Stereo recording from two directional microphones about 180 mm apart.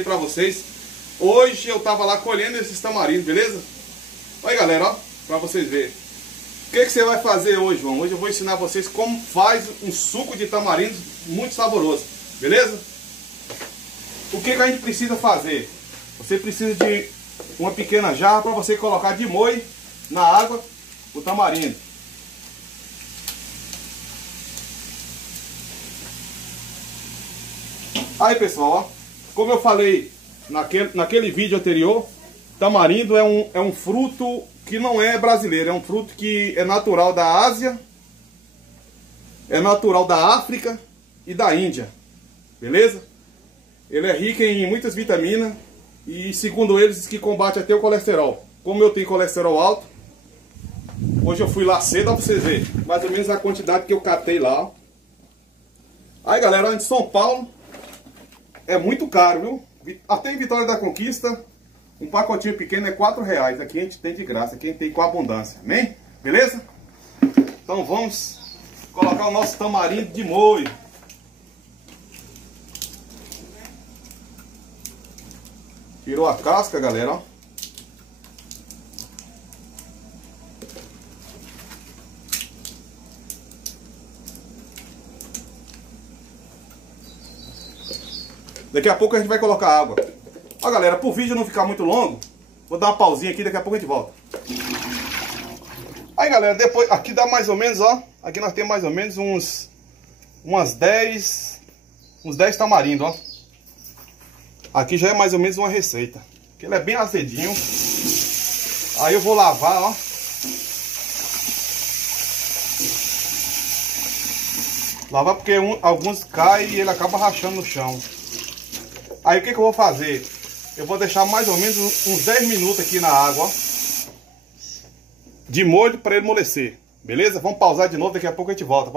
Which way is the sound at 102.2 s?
10° right (ahead or behind).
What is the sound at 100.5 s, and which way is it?
Speech, 10° right (ahead or behind).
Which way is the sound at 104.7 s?
30° right (ahead or behind).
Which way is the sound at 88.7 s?
25° left (ahead or behind).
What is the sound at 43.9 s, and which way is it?
Speech, 15° left (ahead or behind).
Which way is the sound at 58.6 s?
15° left (ahead or behind).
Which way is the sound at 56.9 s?
30° left (ahead or behind).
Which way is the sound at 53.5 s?
25° left (ahead or behind).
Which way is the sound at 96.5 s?
25° right (ahead or behind).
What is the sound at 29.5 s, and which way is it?
Speech, 30° left (ahead or behind).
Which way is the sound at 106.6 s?
10° right (ahead or behind).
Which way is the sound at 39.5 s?
15° left (ahead or behind).